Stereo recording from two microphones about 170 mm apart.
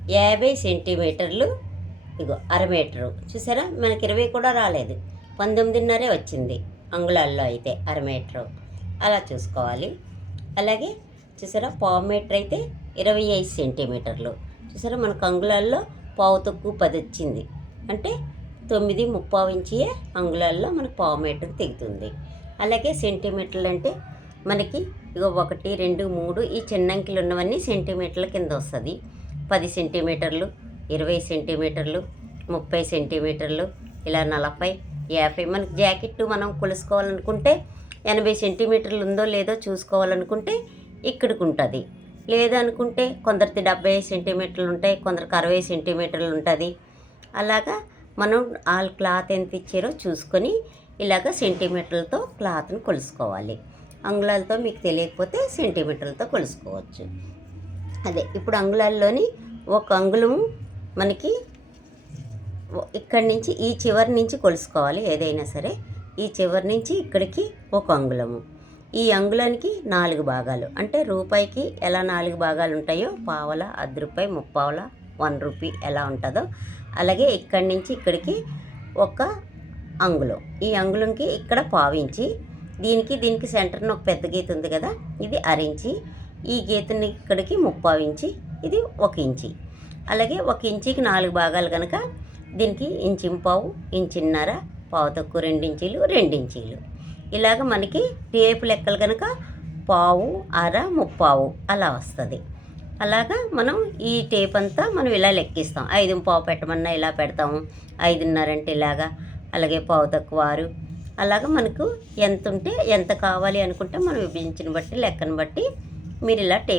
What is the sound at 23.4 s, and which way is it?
A woman's voice, 25° right (ahead or behind).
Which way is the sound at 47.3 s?
10° right (ahead or behind).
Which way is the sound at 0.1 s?
35° right (ahead or behind).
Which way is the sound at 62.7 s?
15° right (ahead or behind).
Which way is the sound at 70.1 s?
15° right (ahead or behind).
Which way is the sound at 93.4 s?
10° right (ahead or behind).